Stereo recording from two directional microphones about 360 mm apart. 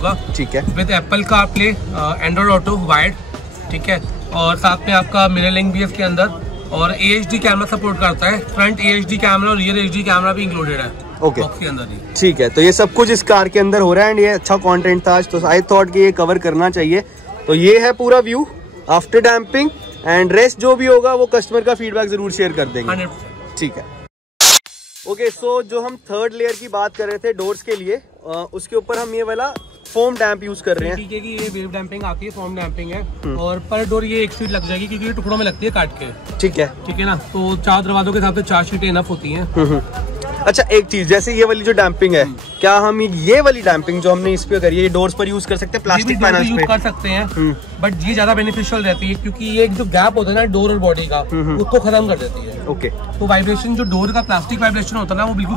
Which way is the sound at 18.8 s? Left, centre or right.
Centre.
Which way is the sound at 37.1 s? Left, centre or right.
Centre.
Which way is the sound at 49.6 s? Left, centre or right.
Centre.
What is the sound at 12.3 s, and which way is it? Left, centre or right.
Speech, right.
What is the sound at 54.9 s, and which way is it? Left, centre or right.
Speech, centre.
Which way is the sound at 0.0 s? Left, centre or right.
Centre.